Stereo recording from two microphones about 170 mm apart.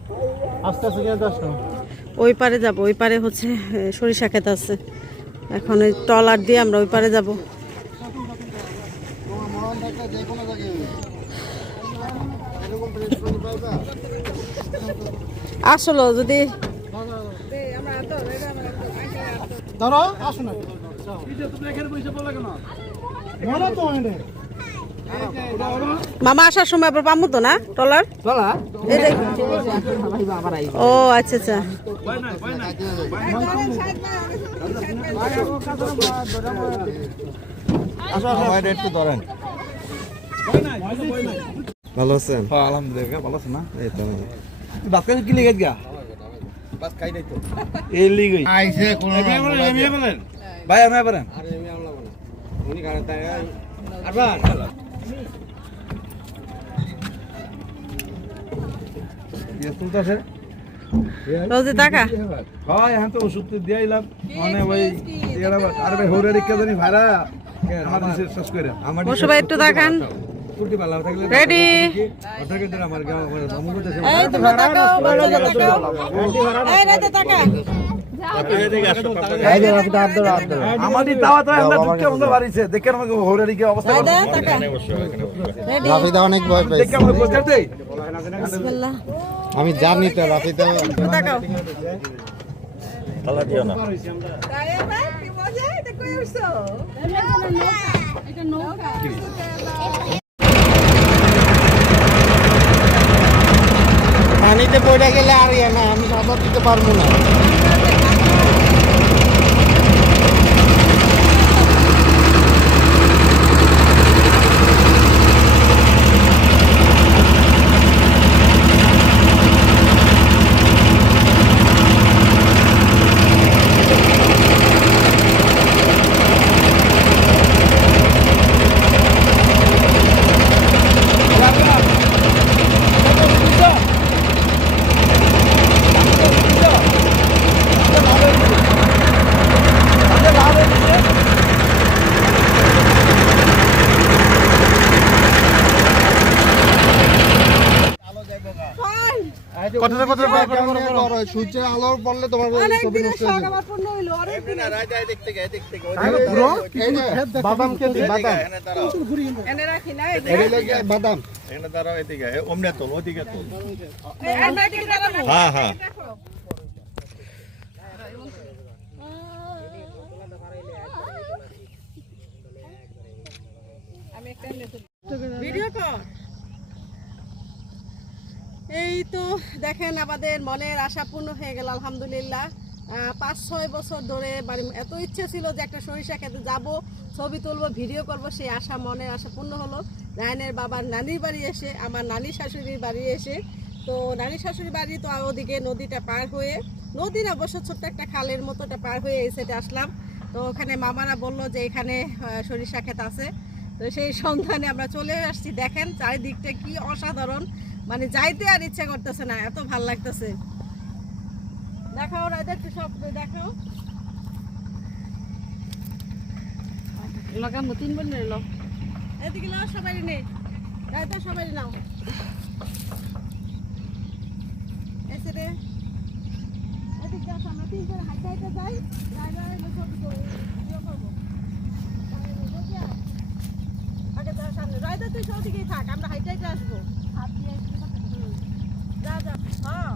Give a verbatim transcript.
আস্তে আস্তে গিয়ে আসো। ওই পারে যাব, ওই পারে হচ্ছে সরিষা ক্ষেত আছে। এখন ওই ট্রলার দিয়ে আমরা ওই পারে যাব। আসলো যদি ধরো আসো না মামা আসার সময় আবার পামু তো না ট্রলার? ও আচ্ছা আচ্ছা ভালো আছেন? আলহামদুলিল্লাহ ভালো আছেন না? এই তো বাস কাছে কি লেগে গিয়া বাস খাই নাই তো এই লিগই আইছে কোন আমি বলেন ভাই আমি বলেন আরে আমি আমলা বলেন উনি কারণ তাই আবার ইয়া তুলতা আছে রোজে টাকা হয় এখন তো ওষুধ দিয়াইলাম মানে ওই এরা আর ভাই হোরে রেখে জানি ভাড়া আমার নিচে শেষ করে আমার বসে ভাই একটু দেখান কুটি পালা থাকলে রেডি ওটাকে ধরে আমার গাও আমার মামু কইতেছে এই তো টাকা ভালো টাকা এই রে টাকা আমাদের দাওয়াত আমরা দুটো বন্ধ বাড়িছে দেখেন আমাকে হোরের কি অবস্থা রাফি দা অনেক ভয় পাইছে দেখে আমরা বলতে দেই বিসমিল্লাহ আমি জানি তো রাফি দা টাকা তালা দিও না তাই ভাই কি মজা এটা কই হইছো এটা নৌকা পানিতে পড়ে গেলে আর ইয়া না আমি সাবধান দিতে পারবো না কতটা কতটা বড় সূর্যের আলো পড়লে তোমার ছবি নষ্ট হয়ে যাবে আমার পূর্ণ হইলো আরে না রাইট আই দেখতে গে দেখতে গে পুরো বাদাম কে বাদাম এনে রাখি না এই লাগে বাদাম এখানে দাঁড়াও এদিকে ওমনে তোল ওদিকে তোল এই এদিকে দাঁড়াও হ্যাঁ হ্যাঁ আমি একটা ভিডিও কর এই তো দেখেন আমাদের মনের আশা পূর্ণ হয়ে গেল আলহামদুলিল্লাহ। পাঁচ ছয় বছর ধরে বাড়ি এত ইচ্ছে ছিল যে একটা সরিষা খেতে যাব, ছবি তুলবো, ভিডিও করব, সেই আশা মনের আশা পূর্ণ হলো। রায়নের বাবার নানির বাড়ি এসে, আমার নানি শাশুড়ির বাড়ি এসে, তো নানি শাশুড়ির বাড়ি তো ওদিকে নদীটা পার হয়ে, নদীর অবশ্য ছোট্ট একটা খালের মতোটা পার হয়ে এই সাইডে আসলাম। তো ওখানে মামারা বললো যে এখানে সরিষা ক্ষেত আছে, তো সেই সন্ধানে আমরা চলে আসছি। দেখেন চারিদিকটা কি অসাধারণ, মানে যাইতে আর ইচ্ছা করতেছে না, এত ভাল লাগতেছে। দেখাও রাইদার সব দেখাও লগা মতিন বল নিল এদিকে নাও সবাই নে রাইদা সবাই নাও এসে রে এদিকে যাও আমরা তিন করে হাইতে হাইতে যাই রাইদা লোক ভিডিও করব আগে তো সামনে রাইদা তুই সব দিকেই থাক, আমরা হাইতে হাইতে আসবো। হাত দিয়ে যা যা হ্যাঁ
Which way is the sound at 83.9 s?
30° right (ahead or behind).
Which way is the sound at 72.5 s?
90° left.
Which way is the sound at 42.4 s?
75° left (ahead or behind).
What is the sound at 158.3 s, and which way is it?
Speech, 90° left.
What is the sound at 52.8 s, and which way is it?
Speech, 50° left (ahead or behind).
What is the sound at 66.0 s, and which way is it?
Speech, 85° left.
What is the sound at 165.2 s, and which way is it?
Speech, 90° left.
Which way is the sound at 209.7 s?
50° left (ahead or behind).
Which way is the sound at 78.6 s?
90° left.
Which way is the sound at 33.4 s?
50° left (ahead or behind).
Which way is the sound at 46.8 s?
Centre (ahead or behind).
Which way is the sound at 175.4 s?
90° left.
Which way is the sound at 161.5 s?
90° left.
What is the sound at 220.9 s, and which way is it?
Speech, 40° right (ahead or behind).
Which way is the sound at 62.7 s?
70° left (ahead or behind).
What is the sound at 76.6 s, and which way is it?
Speech, 35° right (ahead or behind).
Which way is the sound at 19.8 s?
5° left (ahead or behind).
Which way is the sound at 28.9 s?
20° left (ahead or behind).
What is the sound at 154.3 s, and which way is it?
Speech, 90° left.